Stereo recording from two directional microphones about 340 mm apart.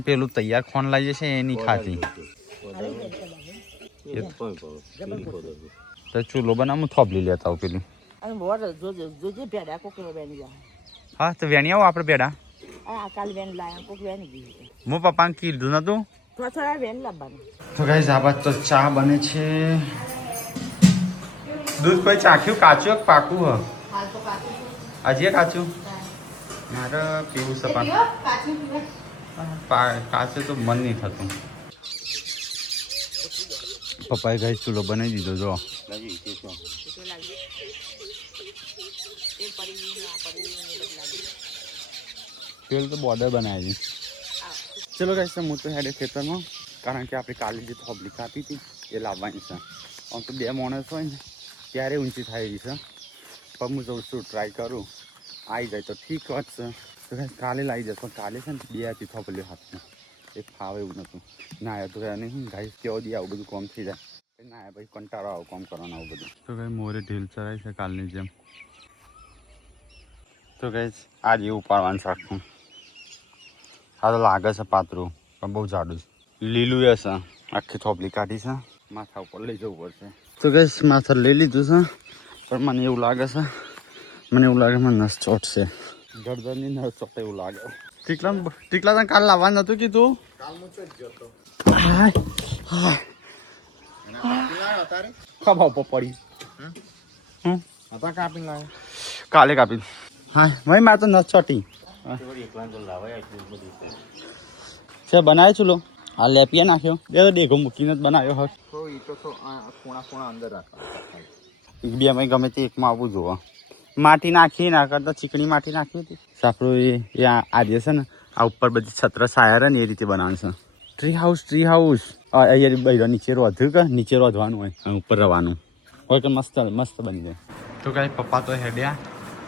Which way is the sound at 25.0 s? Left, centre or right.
Centre.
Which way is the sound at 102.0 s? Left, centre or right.
Centre.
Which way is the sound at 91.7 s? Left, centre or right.
Centre.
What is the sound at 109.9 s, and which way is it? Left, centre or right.
Speech, centre.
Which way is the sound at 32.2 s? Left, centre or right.
Centre.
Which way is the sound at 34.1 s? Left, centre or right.
Centre.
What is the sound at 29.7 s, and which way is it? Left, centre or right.
Speech, centre.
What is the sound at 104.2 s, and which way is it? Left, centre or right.
Speech, centre.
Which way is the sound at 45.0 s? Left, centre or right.
Centre.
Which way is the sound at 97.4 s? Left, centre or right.
Centre.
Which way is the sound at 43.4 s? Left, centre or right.
Centre.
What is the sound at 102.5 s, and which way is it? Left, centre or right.
Speech, centre.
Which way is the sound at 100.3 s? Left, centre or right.
Centre.